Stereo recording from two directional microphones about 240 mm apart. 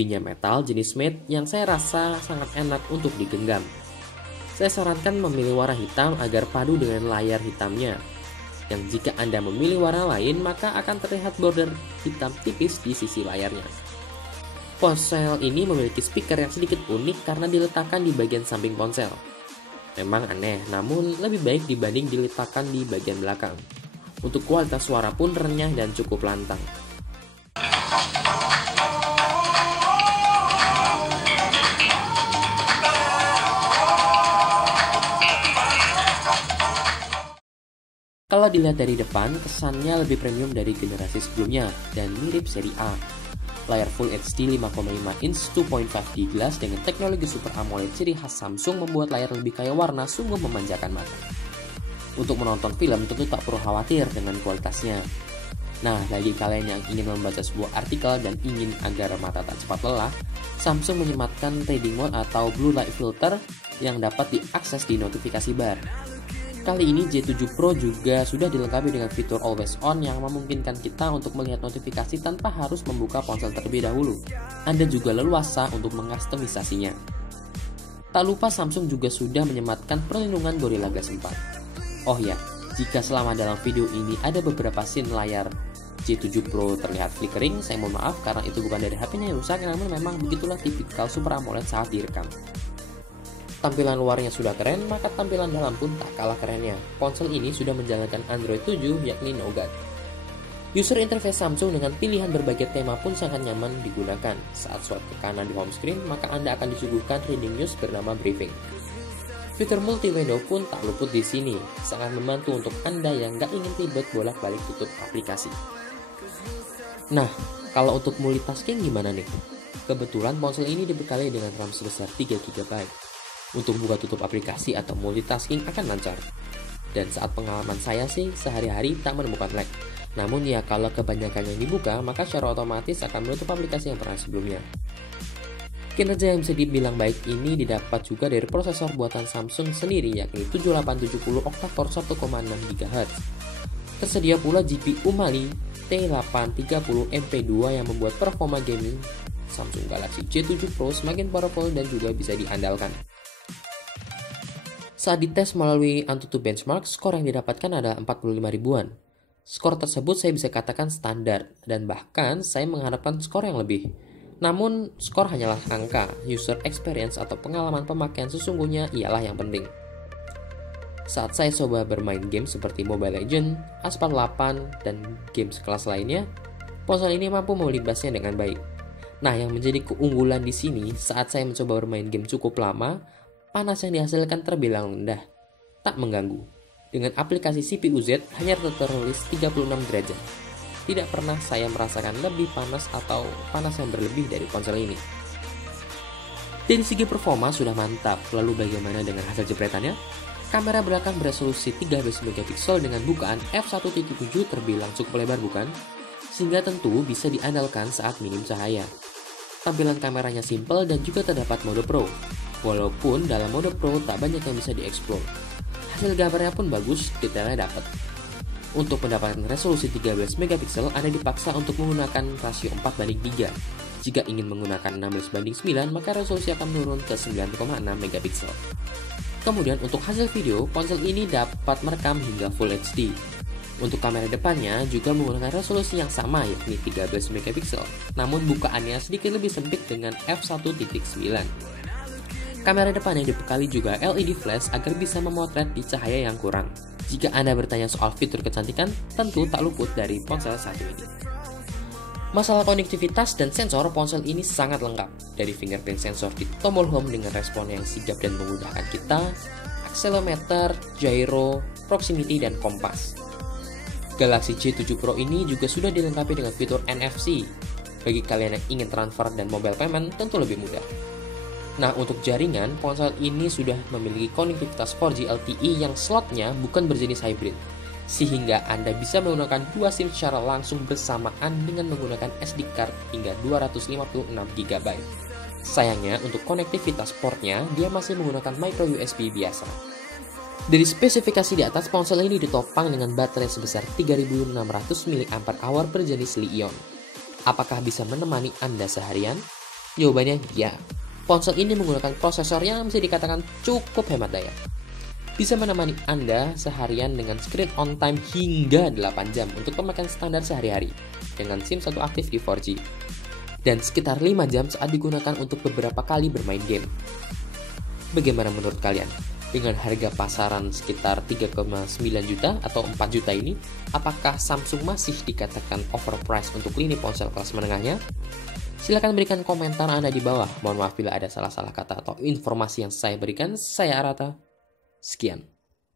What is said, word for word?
Ininya metal jenis matte yang saya rasa sangat enak untuk digenggam. Saya sarankan memilih warna hitam agar padu dengan layar hitamnya. Yang jika Anda memilih warna lain, maka akan terlihat border hitam tipis di sisi layarnya. Ponsel ini memiliki speaker yang sedikit unik karena diletakkan di bagian samping ponsel. Memang aneh, namun lebih baik dibanding diletakkan di bagian belakang. Untuk kualitas suara pun renyah dan cukup lantang. Kalau dilihat dari depan, kesannya lebih premium dari generasi sebelumnya dan mirip seri A. Layar Full H D lima koma lima inch dua koma lima D glass dengan teknologi Super AMOLED ciri khas Samsung membuat layar lebih kaya warna sungguh memanjakan mata. Untuk menonton film tentu tak perlu khawatir dengan kualitasnya. Nah, bagi kalian yang ingin membaca sebuah artikel dan ingin agar mata tak cepat lelah, Samsung menyematkan Reading Mode atau Blue Light Filter yang dapat diakses di notifikasi bar. Kali ini J tujuh Pro juga sudah dilengkapi dengan fitur Always On yang memungkinkan kita untuk melihat notifikasi tanpa harus membuka ponsel terlebih dahulu. Anda juga leluasa untuk mengustomisasinya. Tak lupa Samsung juga sudah menyematkan perlindungan Gorilla Glass empat. Oh ya, jika selama dalam video ini ada beberapa scene layar J tujuh Pro terlihat flickering, saya mohon maaf karena itu bukan dari H P-nya yang rusak, namun memang begitulah tipikal Super AMOLED saat direkam. Tampilan luarnya sudah keren, maka tampilan dalam pun tak kalah kerennya. Ponsel ini sudah menjalankan Android tujuh yakni Nougat. User interface Samsung dengan pilihan berbagai tema pun sangat nyaman digunakan. Saat swipe ke kanan di home screen, maka Anda akan disuguhkan reading news bernama Briefing. Fitur multi-window pun tak luput di sini, sangat membantu untuk Anda yang nggak ingin ribet bolak-balik tutup aplikasi. Nah, kalau untuk multitasking gimana nih? Kebetulan ponsel ini dibekali dengan RAM sebesar tiga giga byte. Untuk buka tutup aplikasi atau multitasking akan lancar. Dan saat pengalaman saya sih, sehari-hari tak menemukan lag. Namun ya kalau kebanyakan yang dibuka, maka secara otomatis akan menutup aplikasi yang pernah sebelumnya. Kinerja yang bisa dibilang baik ini didapat juga dari prosesor buatan Samsung sendiri yakni tujuh delapan tujuh nol octa-core satu koma enam gigahertz. Tersedia pula G P U Mali T delapan tiga nol M P dua yang membuat performa gaming Samsung Galaxy J tujuh Pro semakin powerful dan juga bisa diandalkan. Saat dites melalui AnTuTu benchmark, skor yang didapatkan adalah empat puluh lima ribuan. Skor tersebut saya bisa katakan standar, dan bahkan saya mengharapkan skor yang lebih. Namun, skor hanyalah angka, user experience atau pengalaman pemakaian sesungguhnya ialah yang penting. Saat saya coba bermain game seperti Mobile Legends, Asphalt delapan, dan game sekelas lainnya, ponsel ini mampu melibasnya dengan baik. Nah, yang menjadi keunggulan di sini, saat saya mencoba bermain game cukup lama, panas yang dihasilkan terbilang rendah, tak mengganggu. Dengan aplikasi C P U Z hanya tertulis tiga puluh enam derajat. Tidak pernah saya merasakan lebih panas atau panas yang berlebih dari ponsel ini. Dari segi performa sudah mantap, lalu bagaimana dengan hasil jepretannya? Kamera belakang beresolusi tiga belas megapiksel dengan bukaan f satu titik tujuh terbilang cukup lebar bukan? Sehingga tentu bisa diandalkan saat minim cahaya. Tampilan kameranya simpel dan juga terdapat mode Pro. Walaupun dalam mode Pro tak banyak yang bisa dieksplor. Hasil gambarnya pun bagus, detailnya dapat. Untuk mendapatkan resolusi tiga belas megapiksel, Anda dipaksa untuk menggunakan rasio empat banding tiga. Jika ingin menggunakan enam belas banding sembilan, maka resolusi akan menurun ke sembilan koma enam megapiksel. Kemudian untuk hasil video, ponsel ini dapat merekam hingga Full H D. Untuk kamera depannya juga menggunakan resolusi yang sama yakni tiga belas megapiksel, namun bukaannya sedikit lebih sempit dengan f satu titik sembilan. Kamera depannya dibekali juga L E D flash agar bisa memotret di cahaya yang kurang. Jika Anda bertanya soal fitur kecantikan, tentu tak luput dari ponsel satu ini. Masalah konektivitas dan sensor, ponsel ini sangat lengkap. Dari fingerprint sensor di tombol home dengan respon yang sigap dan memudahkan kita, akselerometer, gyro, proximity, dan kompas. Galaxy J tujuh Pro ini juga sudah dilengkapi dengan fitur N F C. Bagi kalian yang ingin transfer dan mobile payment, tentu lebih mudah. Nah, untuk jaringan, ponsel ini sudah memiliki konektivitas empat G L T E yang slotnya bukan berjenis hybrid, sehingga Anda bisa menggunakan dua SIM secara langsung bersamaan dengan menggunakan S D card hingga dua ratus lima puluh enam giga byte. Sayangnya, untuk konektivitas portnya, dia masih menggunakan micro U S B biasa. Dari spesifikasi di atas, ponsel ini ditopang dengan baterai sebesar tiga ribu enam ratus miliampere hour berjenis Li-ion. Apakah bisa menemani Anda seharian? Jawabannya ya. Ponsel ini menggunakan prosesor yang bisa dikatakan cukup hemat daya. Bisa menemani Anda seharian dengan screen on time hingga delapan jam untuk pemakaian standar sehari-hari dengan SIM satu aktif di empat G. Dan sekitar lima jam saat digunakan untuk beberapa kali bermain game. Bagaimana menurut kalian? Dengan harga pasaran sekitar tiga koma sembilan juta atau empat juta ini, apakah Samsung masih dikatakan overpriced untuk lini ponsel kelas menengahnya? Silahkan berikan komentar Anda di bawah. Mohon maaf bila ada salah-salah kata atau informasi yang saya berikan. Saya Arata. Sekian.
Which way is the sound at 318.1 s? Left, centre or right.
Centre.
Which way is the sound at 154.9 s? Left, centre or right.
Left.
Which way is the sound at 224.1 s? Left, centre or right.
Left.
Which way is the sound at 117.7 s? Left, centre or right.
Left.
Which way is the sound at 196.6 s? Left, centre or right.
Left.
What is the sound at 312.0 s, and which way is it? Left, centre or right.
Speech, centre.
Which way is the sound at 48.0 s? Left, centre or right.
Centre.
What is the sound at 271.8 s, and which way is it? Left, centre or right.
Speech, left.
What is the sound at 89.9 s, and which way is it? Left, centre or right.
Speech, centre.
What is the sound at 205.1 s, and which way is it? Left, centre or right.
Speech, left.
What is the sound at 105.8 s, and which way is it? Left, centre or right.
Speech, left.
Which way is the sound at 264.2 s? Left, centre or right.
Centre.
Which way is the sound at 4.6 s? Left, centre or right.
Left.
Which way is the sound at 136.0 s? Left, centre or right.
Left.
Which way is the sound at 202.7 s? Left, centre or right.
Left.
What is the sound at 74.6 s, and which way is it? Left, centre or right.
Speech, centre.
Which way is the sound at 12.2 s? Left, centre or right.
Left.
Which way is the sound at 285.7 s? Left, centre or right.
Left.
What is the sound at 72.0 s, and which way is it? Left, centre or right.
Speech, centre.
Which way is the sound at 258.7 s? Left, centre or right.
Left.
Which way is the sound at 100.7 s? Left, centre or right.
Left.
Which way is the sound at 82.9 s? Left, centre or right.
Centre.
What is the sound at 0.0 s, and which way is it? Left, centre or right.
Speech, left.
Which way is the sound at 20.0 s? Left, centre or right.
Left.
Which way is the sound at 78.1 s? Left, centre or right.
Left.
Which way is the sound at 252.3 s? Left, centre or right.
Left.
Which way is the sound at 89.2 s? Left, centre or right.
Centre.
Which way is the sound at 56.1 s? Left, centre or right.
Centre.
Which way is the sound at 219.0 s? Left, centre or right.
Left.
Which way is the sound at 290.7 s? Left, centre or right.
Centre.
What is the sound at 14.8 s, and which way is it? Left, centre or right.
Speech, left.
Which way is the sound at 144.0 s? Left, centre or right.
Left.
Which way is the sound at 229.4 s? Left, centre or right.
Left.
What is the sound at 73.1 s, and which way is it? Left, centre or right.
Music, centre.